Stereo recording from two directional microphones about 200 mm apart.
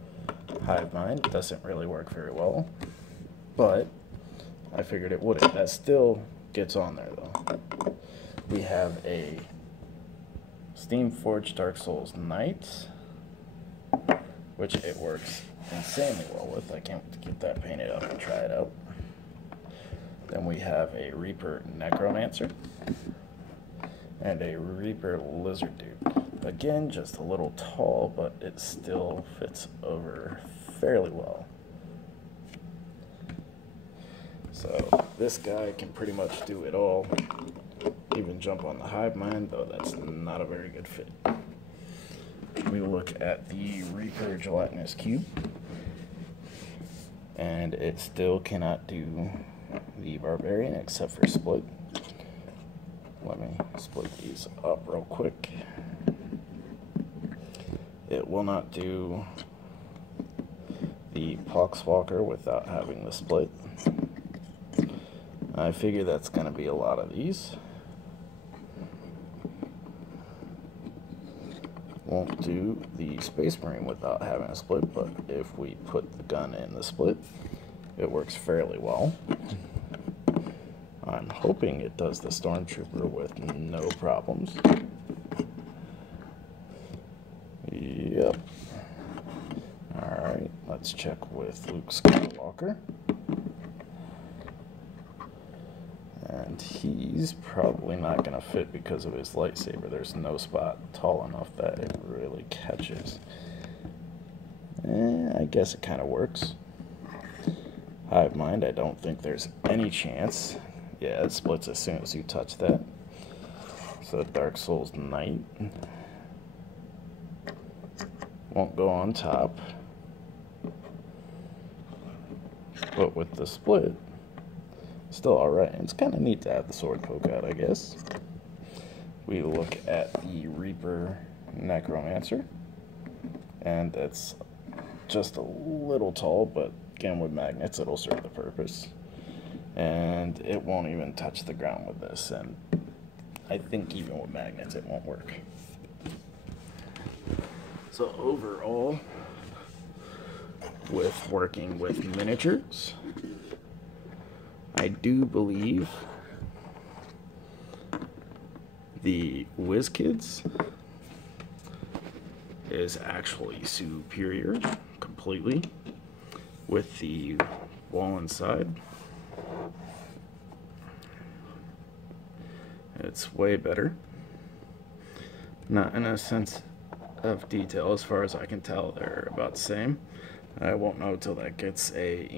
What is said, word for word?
hive mind. It doesn't really work very well, but I figured it wouldn't. That still gets on there though. We have a Steamforged Dark Souls Knight, which it works insanely well with. I can't wait to get that painted up and try it out. Then we have a Reaper Necromancer and a Reaper Lizard Dude. Again, just a little tall, but it still fits over fairly well. So this guy can pretty much do it all. Even jump on the hive mind, though that's not a very good fit. We look at the Reaper Gelatinous Cube, and it still cannot do the Barbarian except for split. Let me split these up real quick. It will not do the Poxwalker without having the split. I figure that's going to be a lot of these. Won't do the Space Marine without having a split, but if we put the gun in the split, it works fairly well. I'm hoping it does the Stormtrooper with no problems. Yep. Alright, let's check with Luke Skywalker. And he's probably not going to fit because of his lightsaber. There's no spot tall enough that it really catches. Eh, I guess it kind of works. Hive mind, I don't think there's any chance. Yeah, it splits as soon as you touch that. So Dark Souls Knight won't go on top. But with the split, still alright. It's kind of neat to have the sword poke out, I guess. We look at the Reaper Necromancer, and that's just a little tall, but again with magnets it'll serve the purpose. And it won't even touch the ground with this, and I think even with magnets it won't work. So overall, with working with miniatures, I do believe the WizKids is actually superior completely with the wall inside. It's way better. Not in a sense of detail, as far as I can tell, they're about the same. I won't know till that gets a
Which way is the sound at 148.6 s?
5° left (ahead or behind).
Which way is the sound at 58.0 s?
5° right (ahead or behind).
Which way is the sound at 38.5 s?
20° left (ahead or behind).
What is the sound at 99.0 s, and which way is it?
Speech, 25° left (ahead or behind).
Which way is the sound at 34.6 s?
10° left (ahead or behind).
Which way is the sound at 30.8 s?
5° left (ahead or behind).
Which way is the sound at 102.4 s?
Centre (ahead or behind).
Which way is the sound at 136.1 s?
5° left (ahead or behind).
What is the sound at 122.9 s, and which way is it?
Speech, 20° left (ahead or behind).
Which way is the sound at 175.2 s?
10° left (ahead or behind).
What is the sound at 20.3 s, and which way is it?
Speech, 10° left (ahead or behind).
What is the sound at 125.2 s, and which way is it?
Speech, 5° left (ahead or behind).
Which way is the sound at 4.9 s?
25° left (ahead or behind).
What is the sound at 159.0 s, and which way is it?
Speech, 10° left (ahead or behind).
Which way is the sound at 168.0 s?
5° left (ahead or behind).